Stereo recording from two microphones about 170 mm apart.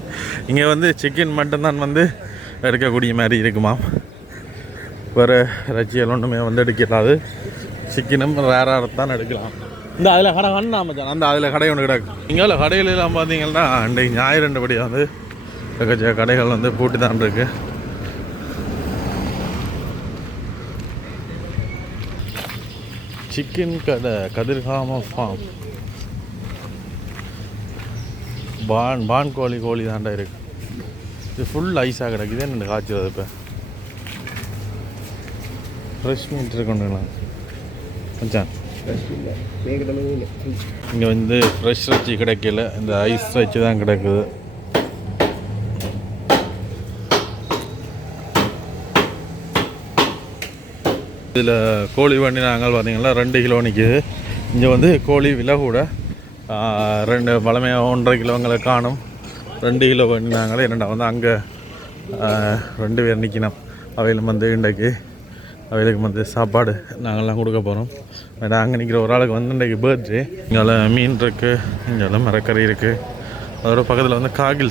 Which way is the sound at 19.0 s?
60° left (ahead or behind).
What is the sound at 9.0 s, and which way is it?
A man's voice, 25° left (ahead or behind).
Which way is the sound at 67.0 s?
35° left (ahead or behind).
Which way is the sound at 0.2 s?
5° right (ahead or behind).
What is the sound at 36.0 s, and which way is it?
Speech, 25° left (ahead or behind).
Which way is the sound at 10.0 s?
40° left (ahead or behind).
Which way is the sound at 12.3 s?
10° right (ahead or behind).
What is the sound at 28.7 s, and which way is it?
Speech, centre (ahead or behind).